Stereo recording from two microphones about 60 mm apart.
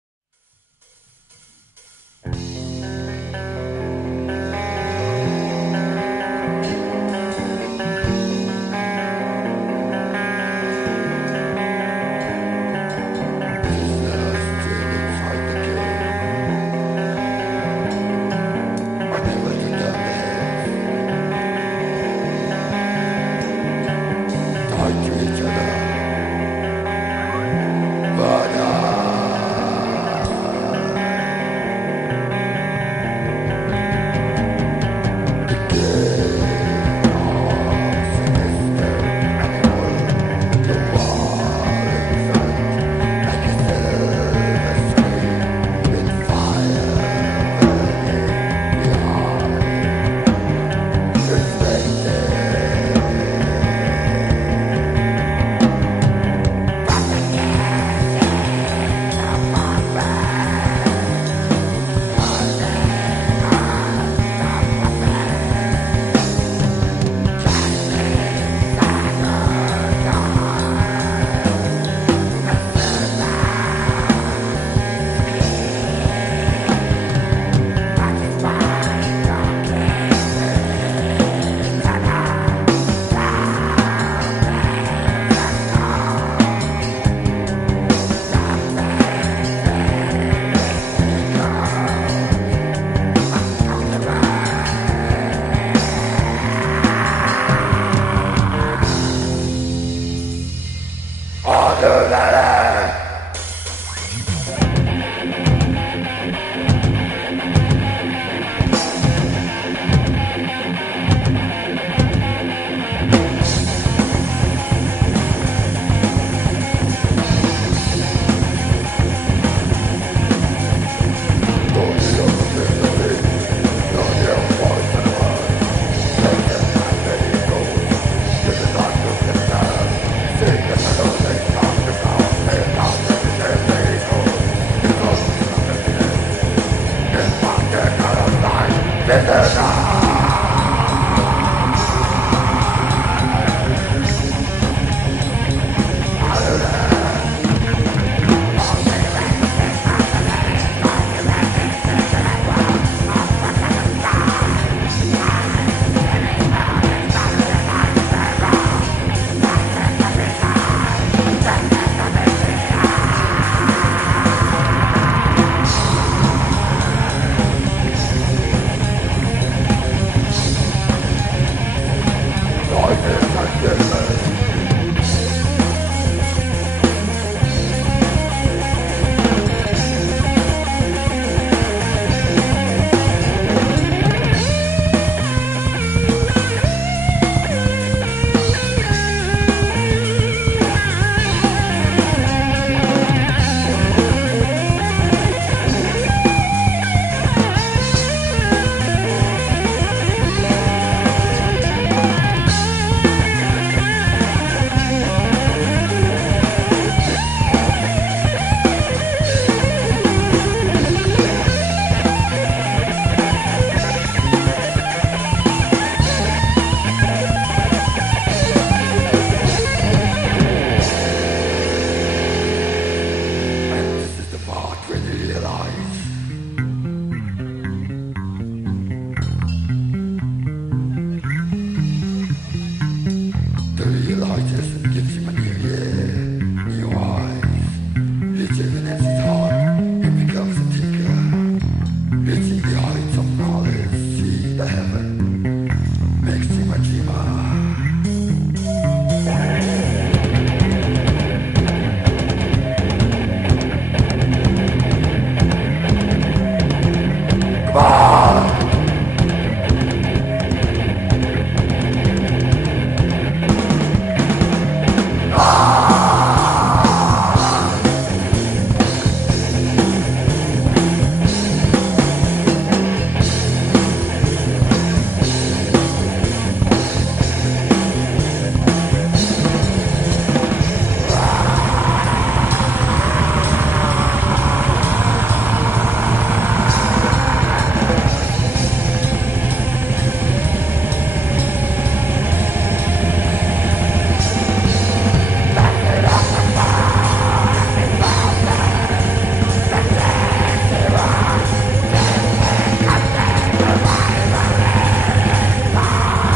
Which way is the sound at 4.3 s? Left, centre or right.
Right.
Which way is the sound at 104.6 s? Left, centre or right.
Right.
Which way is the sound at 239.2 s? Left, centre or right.
Right.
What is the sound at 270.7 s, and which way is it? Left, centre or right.
Music, right.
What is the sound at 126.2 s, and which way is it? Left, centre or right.
Music, right.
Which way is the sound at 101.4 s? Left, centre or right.
Right.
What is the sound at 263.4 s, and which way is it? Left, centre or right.
Music, right.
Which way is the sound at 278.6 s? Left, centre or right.
Right.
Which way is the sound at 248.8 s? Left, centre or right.
Right.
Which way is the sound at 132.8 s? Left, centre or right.
Right.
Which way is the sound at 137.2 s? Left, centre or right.
Right.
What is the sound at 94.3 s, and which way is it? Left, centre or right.
Music, right.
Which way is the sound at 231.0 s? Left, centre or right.
Right.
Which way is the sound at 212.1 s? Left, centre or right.
Right.